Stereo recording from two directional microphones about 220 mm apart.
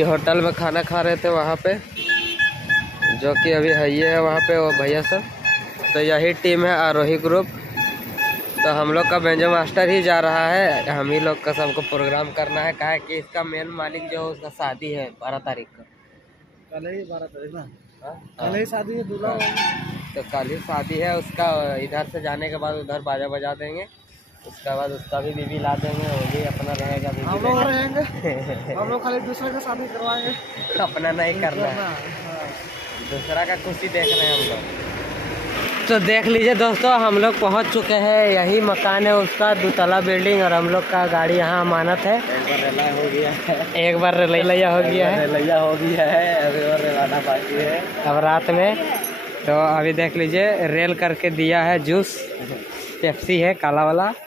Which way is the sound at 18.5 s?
45° right (ahead or behind).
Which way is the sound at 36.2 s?
Centre (ahead or behind).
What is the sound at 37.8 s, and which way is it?
Speech, 20° left (ahead or behind).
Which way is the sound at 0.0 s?
5° left (ahead or behind).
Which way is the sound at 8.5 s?
5° left (ahead or behind).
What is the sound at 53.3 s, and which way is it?
Speech, centre (ahead or behind).